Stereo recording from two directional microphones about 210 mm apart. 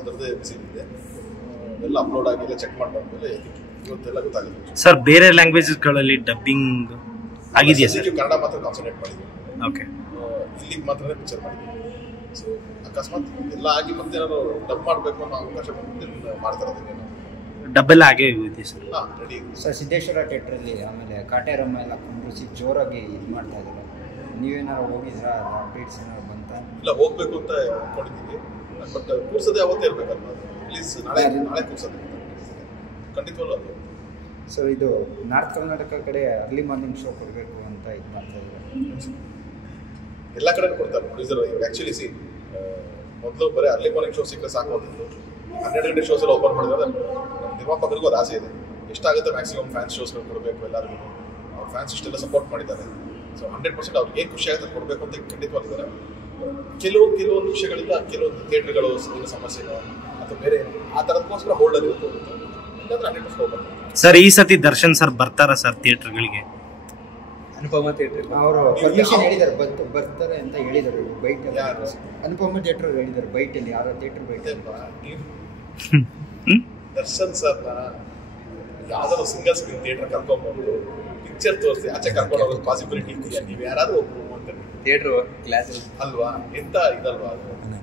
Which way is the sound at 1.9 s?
Centre (ahead or behind).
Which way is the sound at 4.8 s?
5° right (ahead or behind).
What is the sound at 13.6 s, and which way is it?
Speech, centre (ahead or behind).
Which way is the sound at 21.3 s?
50° right (ahead or behind).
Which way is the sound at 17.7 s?
5° right (ahead or behind).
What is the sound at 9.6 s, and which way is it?
A man's voice, 5° right (ahead or behind).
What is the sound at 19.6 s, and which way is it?
Speech, 55° right (ahead or behind).